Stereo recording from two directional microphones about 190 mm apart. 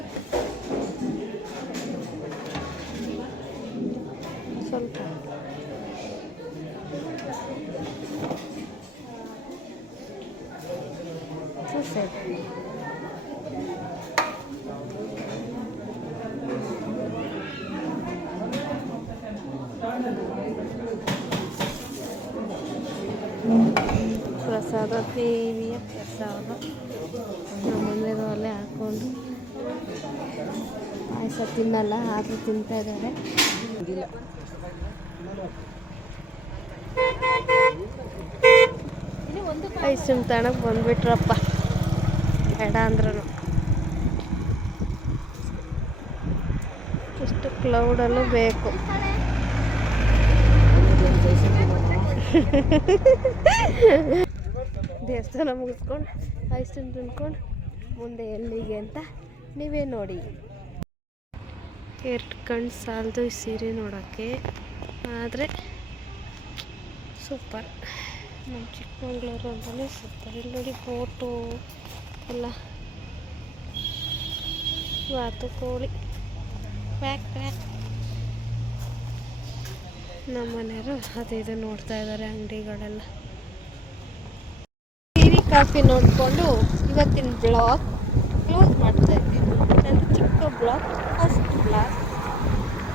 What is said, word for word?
ಸ್ವಲ್ಪ ಸರಿ. ಪ್ರಸಾದ, ದೇವಿಯ ಪ್ರಸಾದ ಮುಂದೆ ಅಲ್ಲೇ ಹಾಕ್ಕೊಂಡು ಪಾಯಸ ತಿನ್ನಲ್ಲ ಆದರೂ ತಿಂತಾ ಇದ್ದಾರೆ. ಐಸ್ ಕ್ರೀಮ್ ತಣಕ್ಕೆ ಬಂದ್ಬಿಟ್ರಪ್ಪ, ಬೇಡ ಅಂದ್ರೂ. ಇಷ್ಟು ಕ್ಲೌಡಲ್ಲೂ ಬೇಕು. ದೇವಸ್ಥಾನ ಮುಗಿಸ್ಕೊಂಡು ಐಸ್ ಕ್ರೀಮ್ ತಿನ್ಕೊಂಡು ಮುಂದೆ ಎಲ್ಲಿಗೆ ಅಂತ ನೀವೇ ನೋಡಿ. ಎರಡು ಕಣ್ಣು ಸಾಲದು ಈ ಸೀರೆ ನೋಡೋಕ್ಕೆ, ಆದರೆ ಸೂಪರ್. ನಮ್ಮ ಚಿಕ್ಕಮಗಳೂರು ಅಂತಲೇ ಸೂಪರ್. ಇಲ್ಲಿ ನೋಡಿ ಬೋಟು ಎಲ್ಲ, ಬಾತುಕೋಳಿ ಪ್ಯಾಕ್ ಪ್ಯಾಕ್. ನಮ್ಮ ಮನೆಯವರು ಅದು ಇದು ನೋಡ್ತಾ ಇದ್ದಾರೆ ಅಂಗಡಿಗಳೆಲ್ಲ. ಟೀ ಕಾಫಿ ನೋಡಿಕೊಂಡು ಇವತ್ತಿನ ಬ್ಲಾಗ್ ಕ್ಲೋಸ್ ಮಾಡ್ತಾ ಇದ್ದೀನಿ. ನನ್ನ ಚಿಕ್ಕ ಬ್ಲಾಗ್, ಫಸ್ಟ್ ಬ್ಲಾಗ್.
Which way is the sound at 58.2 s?
15° left (ahead or behind).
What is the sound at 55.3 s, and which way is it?
Speech, 15° left (ahead or behind).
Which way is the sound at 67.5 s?
5° left (ahead or behind).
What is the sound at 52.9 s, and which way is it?
A woman's voice, centre (ahead or behind).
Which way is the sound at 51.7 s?
5° left (ahead or behind).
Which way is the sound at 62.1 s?
5° left (ahead or behind).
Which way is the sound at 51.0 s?
20° right (ahead or behind).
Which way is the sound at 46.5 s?
5° left (ahead or behind).